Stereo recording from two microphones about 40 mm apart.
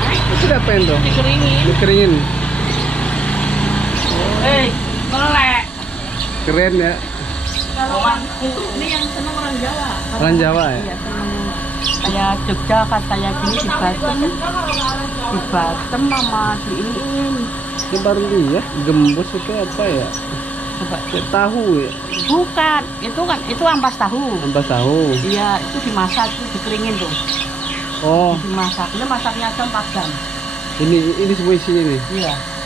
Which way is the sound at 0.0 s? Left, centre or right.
Left.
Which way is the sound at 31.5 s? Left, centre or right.
Left.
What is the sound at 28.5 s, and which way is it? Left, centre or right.
Speech, left.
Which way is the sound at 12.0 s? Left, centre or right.
Left.